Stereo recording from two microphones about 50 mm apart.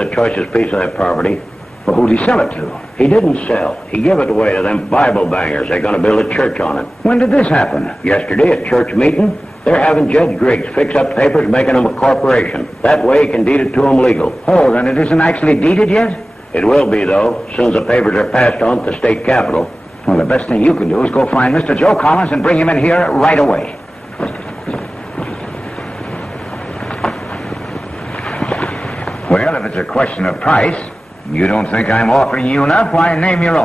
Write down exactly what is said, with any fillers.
the choicest piece of that property. Well, who'd he sell it to? He didn't sell. He gave it away to them Bible bangers. They're going to build a church on it. When did this happen? Yesterday at church meeting. They're having Judge Griggs fix up papers making them a corporation. That way he can deed it to them legal. Oh, then it isn't actually deeded yet? It will be, though, as soon as the papers are passed on to the state capitol. Well, the best thing you can do is go find Mister Joe Collins and bring him in here right away. Well, if it's a question of price, you don't think I'm offering you enough, why name your own.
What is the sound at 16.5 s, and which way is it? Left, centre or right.
Speech, left.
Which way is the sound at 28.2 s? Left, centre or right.
Centre.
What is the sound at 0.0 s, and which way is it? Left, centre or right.
A man's voice, centre.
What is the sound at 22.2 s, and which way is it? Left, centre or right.
A man's voice, centre.